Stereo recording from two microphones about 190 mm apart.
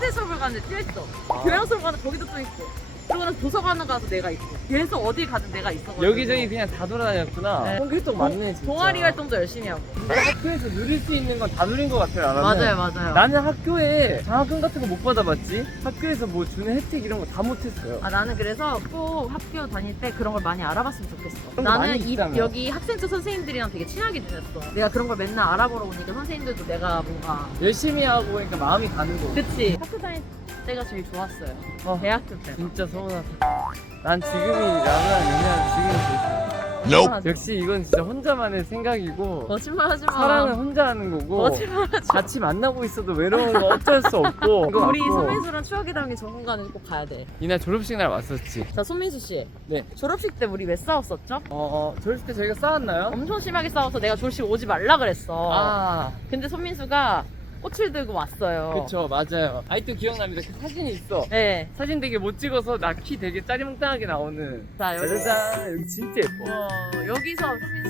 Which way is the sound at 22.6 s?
5° left (ahead or behind).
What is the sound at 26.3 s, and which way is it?
Music, 5° left (ahead or behind).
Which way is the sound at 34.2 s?
10° right (ahead or behind).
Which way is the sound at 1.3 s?
10° left (ahead or behind).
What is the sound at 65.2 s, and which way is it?
Speech, 15° right (ahead or behind).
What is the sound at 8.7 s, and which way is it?
Speech, 5° left (ahead or behind).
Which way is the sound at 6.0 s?
10° right (ahead or behind).